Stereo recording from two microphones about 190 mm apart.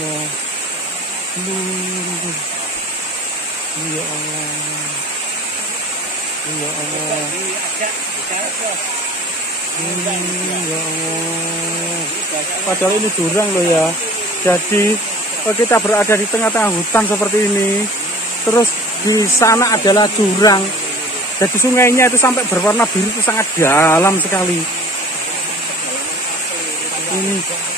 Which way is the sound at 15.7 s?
15° left (ahead or behind).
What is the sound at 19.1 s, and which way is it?
Speech, 15° left (ahead or behind).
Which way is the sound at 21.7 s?
15° left (ahead or behind).